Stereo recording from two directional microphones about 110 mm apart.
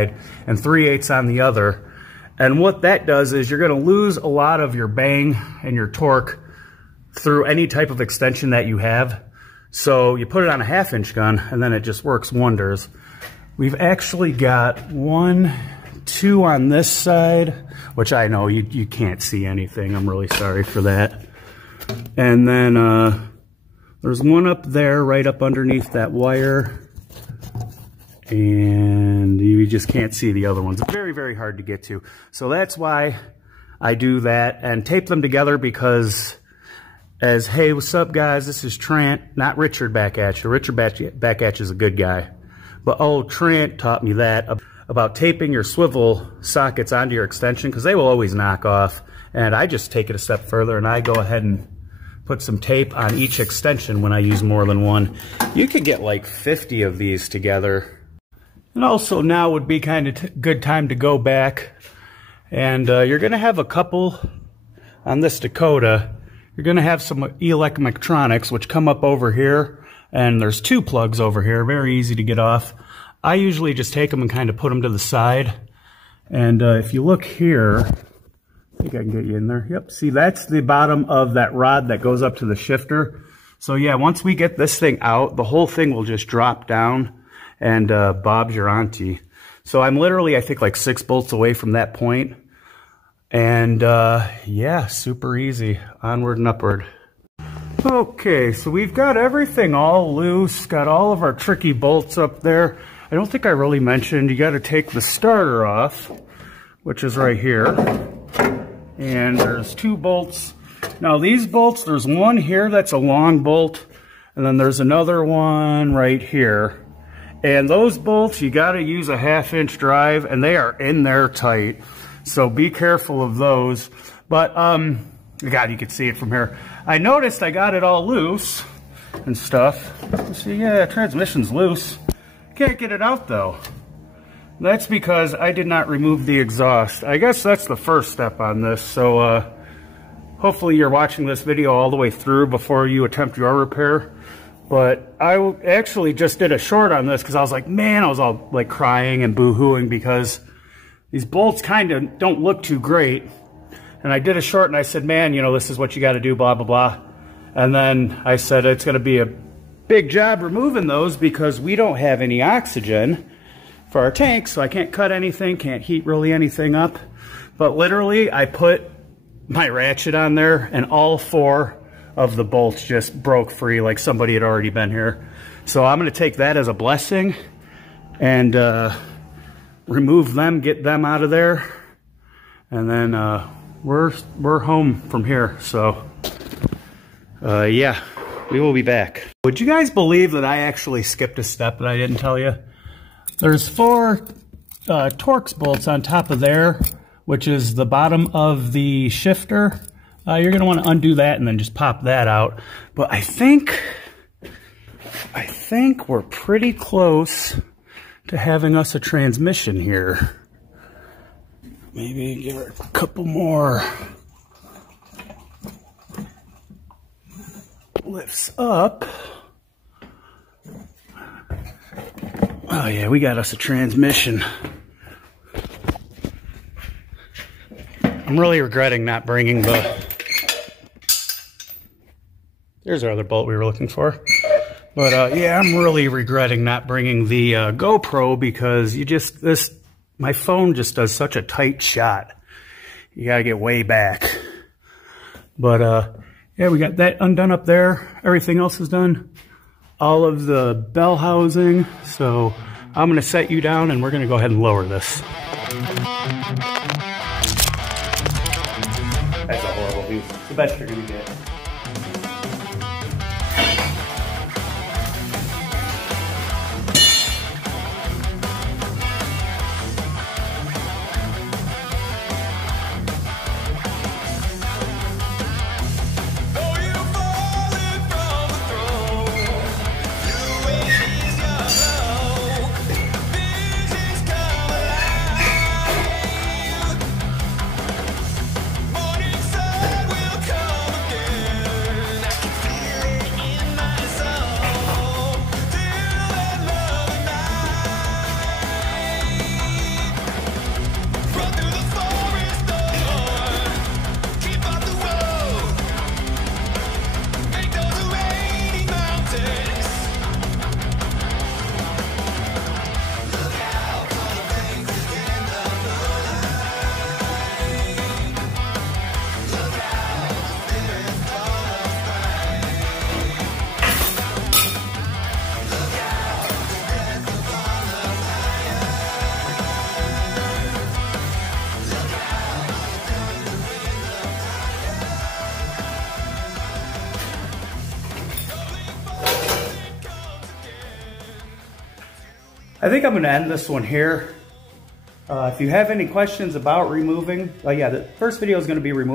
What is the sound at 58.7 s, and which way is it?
Speech, 10° left (ahead or behind).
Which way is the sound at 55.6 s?
65° left (ahead or behind).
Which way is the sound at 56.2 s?
25° left (ahead or behind).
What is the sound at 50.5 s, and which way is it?
Speech, 35° left (ahead or behind).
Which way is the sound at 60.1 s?
15° left (ahead or behind).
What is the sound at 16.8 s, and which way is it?
Speech, 40° left (ahead or behind).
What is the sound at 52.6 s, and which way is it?
Speech, 45° left (ahead or behind).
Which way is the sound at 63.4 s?
Centre (ahead or behind).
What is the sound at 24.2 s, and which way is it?
Speech, 15° left (ahead or behind).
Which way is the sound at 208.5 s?
50° left (ahead or behind).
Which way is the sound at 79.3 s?
15° left (ahead or behind).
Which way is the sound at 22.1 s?
20° left (ahead or behind).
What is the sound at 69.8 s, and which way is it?
Speech, 5° left (ahead or behind).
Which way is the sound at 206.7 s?
30° left (ahead or behind).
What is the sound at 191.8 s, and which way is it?
Speech, 5° right (ahead or behind).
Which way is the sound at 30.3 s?
5° left (ahead or behind).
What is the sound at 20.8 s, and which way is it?
Speech, centre (ahead or behind).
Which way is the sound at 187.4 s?
Centre (ahead or behind).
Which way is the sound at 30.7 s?
20° left (ahead or behind).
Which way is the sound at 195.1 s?
Centre (ahead or behind).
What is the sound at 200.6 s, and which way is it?
Speech, centre (ahead or behind).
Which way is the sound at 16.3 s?
25° left (ahead or behind).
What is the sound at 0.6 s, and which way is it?
A man's voice, 20° left (ahead or behind).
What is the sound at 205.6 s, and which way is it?
Speech, 15° left (ahead or behind).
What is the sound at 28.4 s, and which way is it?
A man's voice, 15° left (ahead or behind).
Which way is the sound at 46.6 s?
35° left (ahead or behind).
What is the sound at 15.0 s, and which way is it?
Speech, 35° left (ahead or behind).